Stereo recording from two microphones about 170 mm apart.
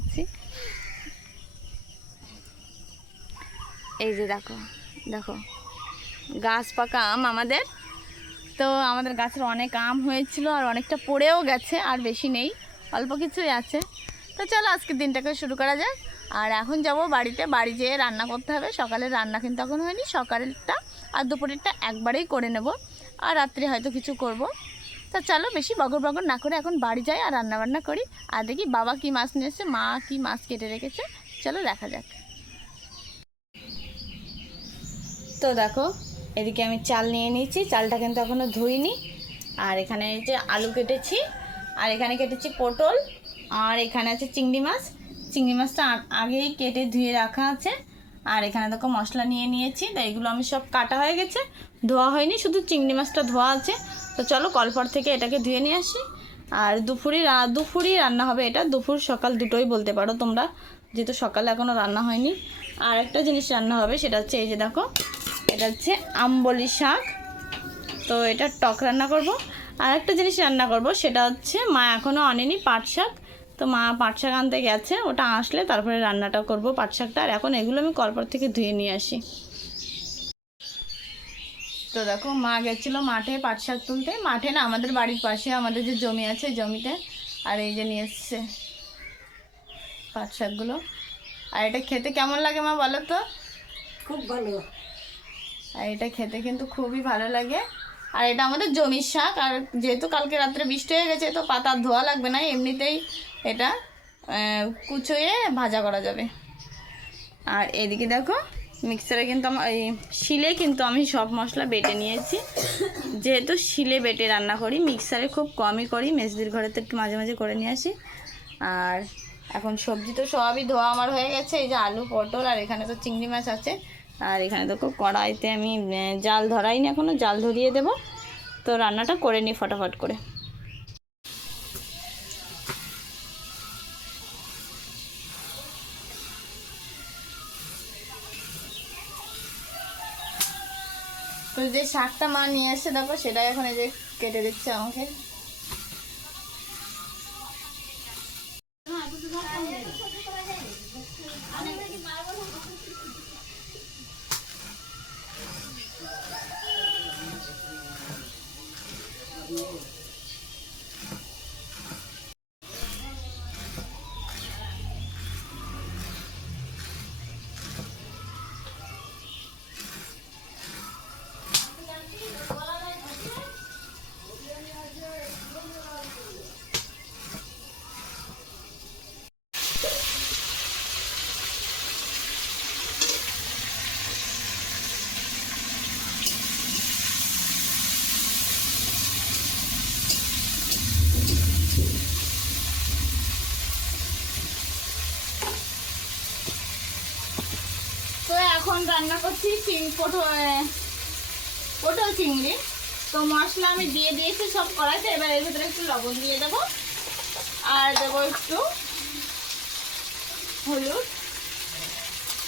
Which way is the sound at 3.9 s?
Centre (ahead or behind).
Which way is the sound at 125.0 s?
10° right (ahead or behind).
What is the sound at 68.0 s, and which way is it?
Speech, 10° right (ahead or behind).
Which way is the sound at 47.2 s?
5° right (ahead or behind).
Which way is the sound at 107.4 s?
20° right (ahead or behind).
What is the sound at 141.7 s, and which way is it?
Speech, 15° right (ahead or behind).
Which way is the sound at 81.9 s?
5° left (ahead or behind).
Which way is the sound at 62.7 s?
35° right (ahead or behind).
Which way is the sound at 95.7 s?
5° left (ahead or behind).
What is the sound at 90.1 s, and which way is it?
Speech, 5° left (ahead or behind).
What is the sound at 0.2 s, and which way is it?
Speech, 10° right (ahead or behind).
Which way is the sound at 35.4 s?
20° right (ahead or behind).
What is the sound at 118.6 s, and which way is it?
A woman's voice, 15° right (ahead or behind).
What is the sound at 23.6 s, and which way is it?
Speech, 5° right (ahead or behind).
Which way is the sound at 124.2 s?
20° right (ahead or behind).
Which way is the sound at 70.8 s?
15° right (ahead or behind).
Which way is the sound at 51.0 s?
15° right (ahead or behind).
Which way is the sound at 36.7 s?
15° right (ahead or behind).